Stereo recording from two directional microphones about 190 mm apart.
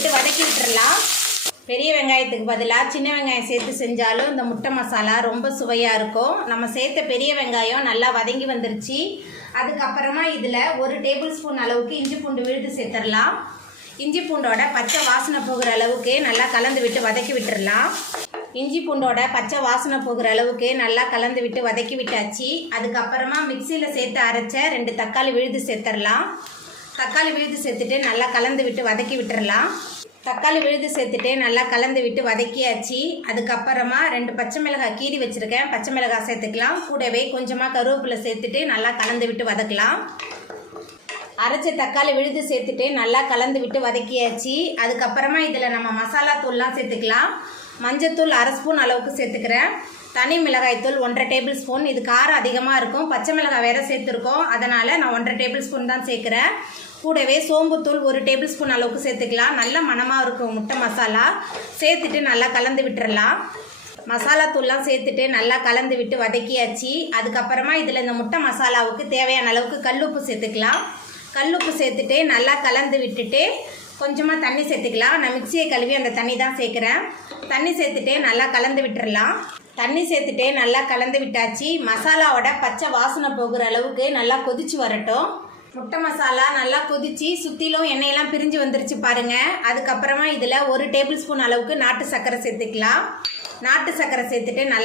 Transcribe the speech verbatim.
வதக்கி விட்டுறலாம். பெரிய வெங்காயத்துக்கு பதிலாக சின்ன வெங்காயம் சேர்த்து செஞ்சாலும் இந்த முட்டை மசாலா ரொம்ப சுவையாக இருக்கும். நம்ம சேர்த்த பெரிய வெங்காயம் நல்லா வதங்கி வந்துருச்சு. அதுக்கப்புறமா இதில் ஒரு டேபிள் ஸ்பூன் அளவுக்கு இஞ்சி பூண்டு விழுது சேர்த்துடலாம். இஞ்சி பூண்டோட பச்சை வாசனை போகிற அளவுக்கு நல்லா கலந்து விட்டு வதக்கி விட்டுடலாம். இஞ்சி பூண்டோட பச்சை வாசனை போகிற அளவுக்கு நல்லா கலந்து விட்டு வதக்கி விட்டாச்சு. அதுக்கப்புறமா மிக்சியில் சேர்த்து அரைச்ச ரெண்டு தக்காளி விழுது சேர்த்துடலாம். தக்காளி விழுது சேர்த்துட்டு நல்லா கலந்து விட்டு வதக்கி விட்டுடலாம். தக்காளி விழுது சேர்த்துட்டு நல்லா கலந்து விட்டு வதக்கியாச்சு. அதுக்கப்புறமா ரெண்டு பச்சை மிளகாய் கீரி வச்சுருக்கேன், பச்சை மிளகாய் சேர்த்துக்கலாம். கூடவே கொஞ்சமாக கருவேப்பிலை சேர்த்துட்டு நல்லா கலந்து விட்டு வதக்கலாம். அரைச்ச தக்காளி விழுது சேர்த்துட்டு நல்லா கலந்து விட்டு வதக்கியாச்சு. அதுக்கப்புறமா இதில் நம்ம மசாலா தூள்லாம் சேர்த்துக்கலாம். மஞ்சத்தூள் அரை ஸ்பூன் அளவுக்கு சேர்த்துக்கிறேன். தனி மிளகாய்த்தூள் ஒன்றரை டேபிள் ஸ்பூன். இது காரம் அதிகமாக இருக்கும், பச்சை மிளகாய் வேறு சேர்த்துருக்கோம், அதனால் நான் ஒன்றரை டேபிள் ஸ்பூன் தான் சேர்க்குறேன். கூடவே சோம்புத்தூள் ஒரு டேபிள் ஸ்பூன் அளவுக்கு சேர்த்துக்கலாம். நல்ல மணமாக இருக்கும் முட்டை மசாலா. சேர்த்துட்டு நல்லா கலந்து விட்டுறலாம். மசாலா தூள்லாம் சேர்த்துட்டு நல்லா கலந்து விட்டு வதக்கியாச்சு. அதுக்கப்புறமா இதில் இந்த முட்டை மசாலாவுக்கு தேவையான அளவுக்கு கல்லுப்பு சேர்த்துக்கலாம். கல்லுப்பு சேர்த்துட்டு நல்லா கலந்து விட்டுட்டு கொஞ்சமாக தண்ணி சேர்த்துக்கலாம். நான் மிக்சியை கழுவி அந்த தண்ணி தான் சேர்க்குறேன். தண்ணி சேர்த்துட்டு நல்லா கலந்து விட்டுறலாம். தண்ணி சேர்த்துட்டு நல்லா கலந்து விட்டாச்சு. மசாலாவோட பச்சை வாசனை போகிற அளவுக்கு நல்லா கொதிச்சு வரட்டும். முட்டை மசாலா நல்லா கொதிச்சு சுற்றிலும் எண்ணெயெல்லாம் பிரிஞ்சு வந்துருச்சு பாருங்கள். அதுக்கப்புறமா இதில் ஒரு டேபிள் ஸ்பூன் அளவுக்கு நாட்டு சர்க்கரை சேர்த்துக்கலாம். நாட்டு சர்க்கரை சேர்த்துட்டு நல்லா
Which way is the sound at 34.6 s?
40° left (ahead or behind).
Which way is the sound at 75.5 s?
45° left (ahead or behind).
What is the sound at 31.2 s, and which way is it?
A woman's voice, 45° left (ahead or behind).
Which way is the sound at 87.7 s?
40° left (ahead or behind).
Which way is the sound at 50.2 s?
45° left (ahead or behind).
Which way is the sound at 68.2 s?
40° left (ahead or behind).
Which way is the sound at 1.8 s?
30° left (ahead or behind).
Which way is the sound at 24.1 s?
45° left (ahead or behind).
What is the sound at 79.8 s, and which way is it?
A woman's voice, 35° left (ahead or behind).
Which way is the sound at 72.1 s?
50° left (ahead or behind).